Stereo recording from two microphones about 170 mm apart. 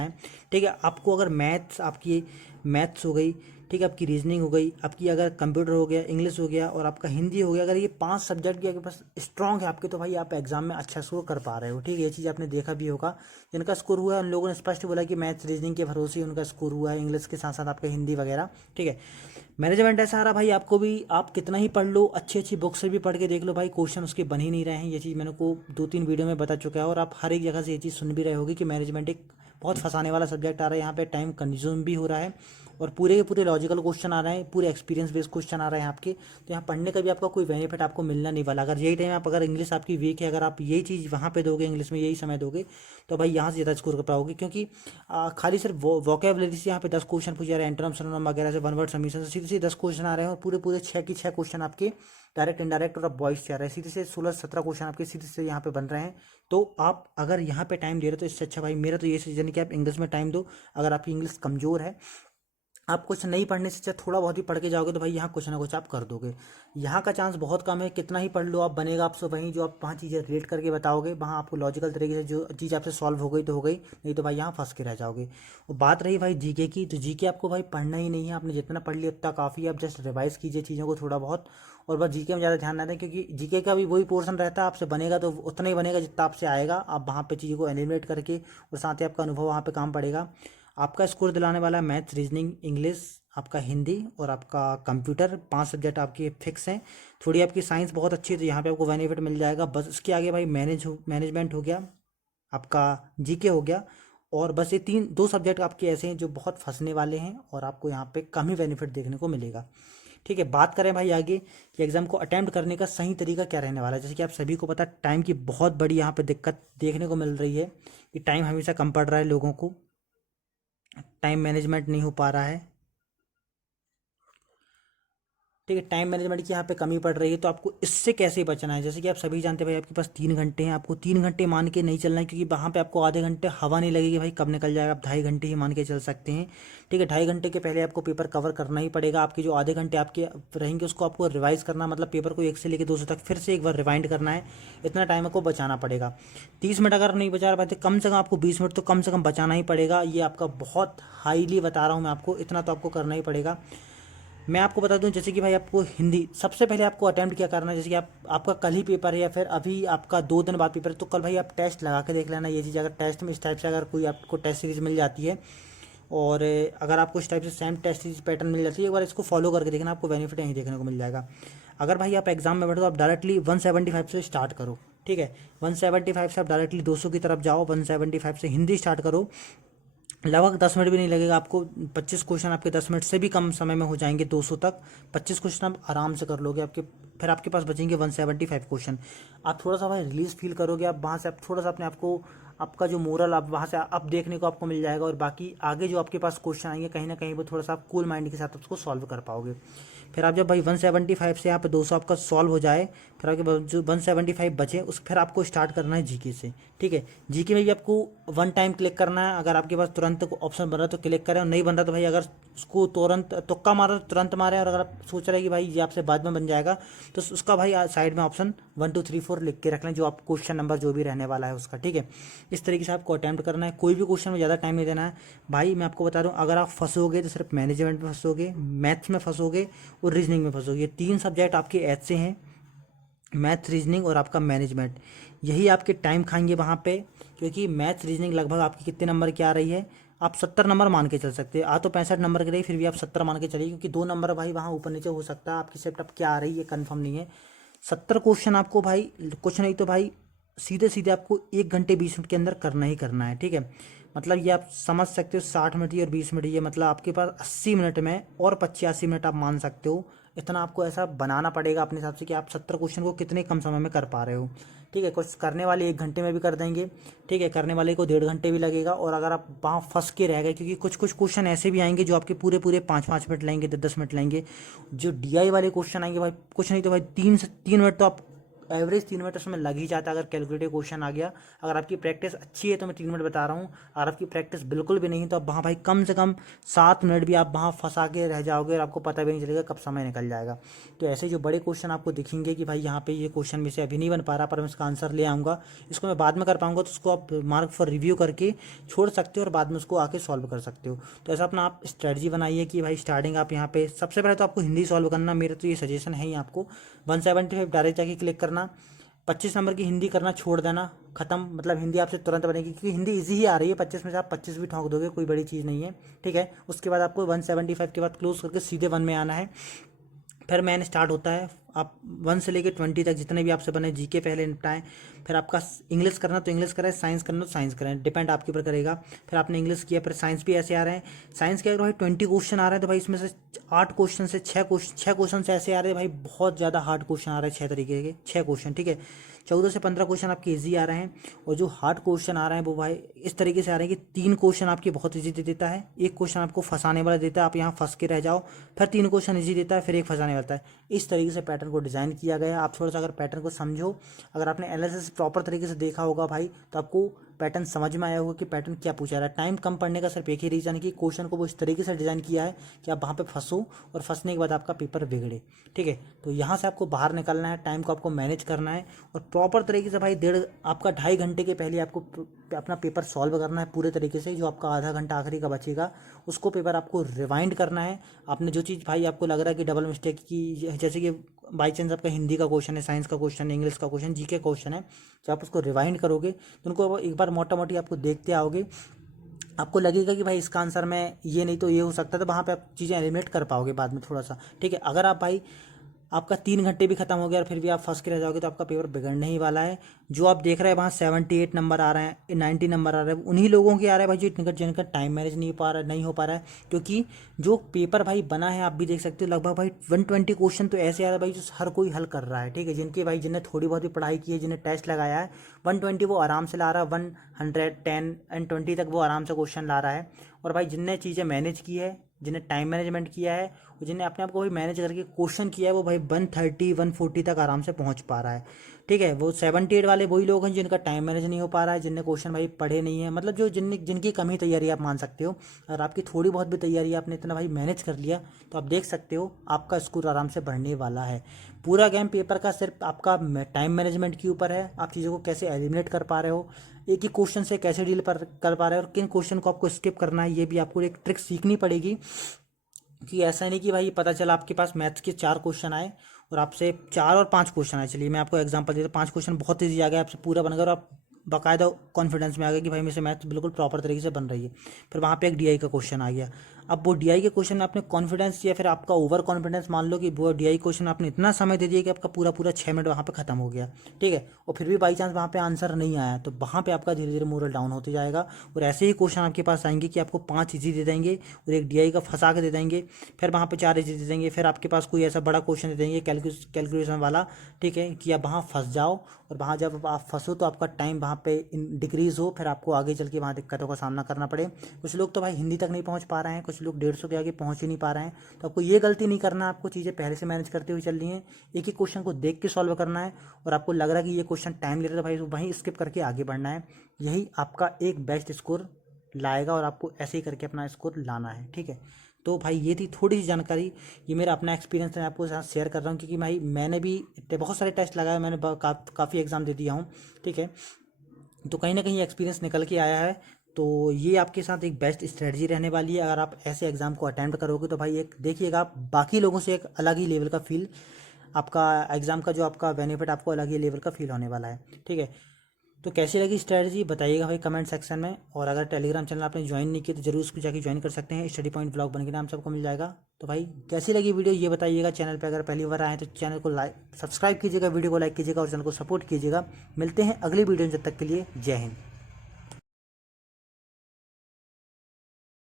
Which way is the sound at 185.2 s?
55° right (ahead or behind).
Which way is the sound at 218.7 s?
35° right (ahead or behind).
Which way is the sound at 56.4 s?
45° right (ahead or behind).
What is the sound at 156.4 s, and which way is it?
Speech, 30° right (ahead or behind).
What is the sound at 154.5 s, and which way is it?
Speech, 45° right (ahead or behind).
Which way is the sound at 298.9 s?
35° right (ahead or behind).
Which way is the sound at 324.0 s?
55° right (ahead or behind).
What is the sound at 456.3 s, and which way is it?
Speech, 45° right (ahead or behind).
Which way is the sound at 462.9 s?
45° right (ahead or behind).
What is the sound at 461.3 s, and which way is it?
Speech, 50° right (ahead or behind).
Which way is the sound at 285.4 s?
50° right (ahead or behind).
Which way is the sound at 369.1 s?
60° right (ahead or behind).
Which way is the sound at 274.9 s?
30° right (ahead or behind).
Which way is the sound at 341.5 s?
25° right (ahead or behind).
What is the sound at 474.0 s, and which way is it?
Speech, 25° right (ahead or behind).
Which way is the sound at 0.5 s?
45° right (ahead or behind).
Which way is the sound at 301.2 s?
35° right (ahead or behind).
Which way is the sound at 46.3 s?
40° right (ahead or behind).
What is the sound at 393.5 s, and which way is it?
A man's voice, 25° right (ahead or behind).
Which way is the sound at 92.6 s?
45° right (ahead or behind).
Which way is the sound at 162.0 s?
25° right (ahead or behind).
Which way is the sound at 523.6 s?
60° right (ahead or behind).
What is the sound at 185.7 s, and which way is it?
Speech, 30° right (ahead or behind).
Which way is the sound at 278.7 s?
25° right (ahead or behind).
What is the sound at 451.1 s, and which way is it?
Speech, 30° right (ahead or behind).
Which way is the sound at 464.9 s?
50° right (ahead or behind).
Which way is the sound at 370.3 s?
45° right (ahead or behind).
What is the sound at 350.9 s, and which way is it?
Speech, 30° right (ahead or behind).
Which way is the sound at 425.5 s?
40° right (ahead or behind).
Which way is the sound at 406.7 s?
45° right (ahead or behind).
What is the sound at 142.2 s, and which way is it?
Speech, 45° right (ahead or behind).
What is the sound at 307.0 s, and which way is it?
Speech, 40° right (ahead or behind).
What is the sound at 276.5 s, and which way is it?
Speech, 60° right (ahead or behind).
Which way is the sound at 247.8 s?
55° right (ahead or behind).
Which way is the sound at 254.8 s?
55° right (ahead or behind).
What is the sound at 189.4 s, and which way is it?
A man's voice, 25° right (ahead or behind).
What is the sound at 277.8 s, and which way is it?
A man's voice, 65° right (ahead or behind).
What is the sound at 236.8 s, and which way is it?
Speech, 40° right (ahead or behind).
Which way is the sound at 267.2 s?
40° right (ahead or behind).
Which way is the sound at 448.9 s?
45° right (ahead or behind).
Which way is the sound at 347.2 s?
50° right (ahead or behind).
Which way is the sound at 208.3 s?
35° right (ahead or behind).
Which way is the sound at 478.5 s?
50° right (ahead or behind).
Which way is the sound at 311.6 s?
15° right (ahead or behind).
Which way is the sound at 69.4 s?
20° right (ahead or behind).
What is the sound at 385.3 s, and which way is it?
Speech, 20° right (ahead or behind).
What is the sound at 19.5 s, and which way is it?
A man's voice, 55° right (ahead or behind).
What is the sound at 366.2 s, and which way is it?
Speech, 30° right (ahead or behind).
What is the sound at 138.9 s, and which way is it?
A man's voice, 30° right (ahead or behind).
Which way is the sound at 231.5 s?
50° right (ahead or behind).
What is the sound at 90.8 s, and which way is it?
A man's voice, 50° right (ahead or behind).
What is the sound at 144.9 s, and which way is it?
Speech, 35° right (ahead or behind).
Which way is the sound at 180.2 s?
55° right (ahead or behind).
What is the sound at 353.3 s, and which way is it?
Speech, 20° right (ahead or behind).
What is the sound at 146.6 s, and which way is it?
A man's voice, 50° right (ahead or behind).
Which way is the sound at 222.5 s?
50° right (ahead or behind).